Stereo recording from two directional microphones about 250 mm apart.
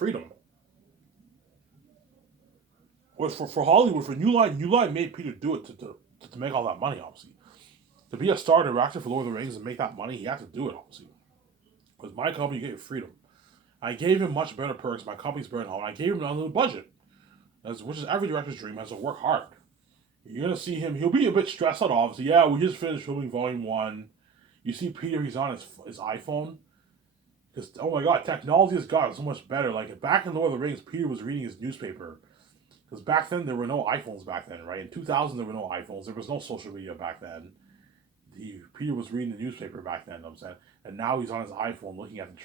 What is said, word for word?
freedom. Whereas for, for Hollywood, for New Line, New Line made Peter do it to, to, to make all that money, obviously. To be a star director for Lord of the Rings and make that money, he had to do it, obviously. Because my company gave him freedom. I gave him much better perks. My company's better than all. I gave him another budget, as which is every director's dream, has to work hard. You're going to see him, he'll be a bit stressed out, obviously. Yeah, we just finished filming Volume one. You see Peter, he's on his his iPhone. Because, oh my god, technology has gotten so much better. Like, back in Lord of the Rings, Peter was reading his newspaper. Because back then, there were no iPhones back then, right? In two thousand, there were no iPhones. There was no social media back then. He, Peter was reading the newspaper back then, you know what I'm saying? And now he's on his iPhone looking at the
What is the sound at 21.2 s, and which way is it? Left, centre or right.
Speech, centre.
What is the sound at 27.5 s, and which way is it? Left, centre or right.
Speech, centre.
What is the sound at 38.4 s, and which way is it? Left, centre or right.
Speech, centre.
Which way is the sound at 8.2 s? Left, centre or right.
Centre.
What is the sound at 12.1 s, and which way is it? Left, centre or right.
Speech, centre.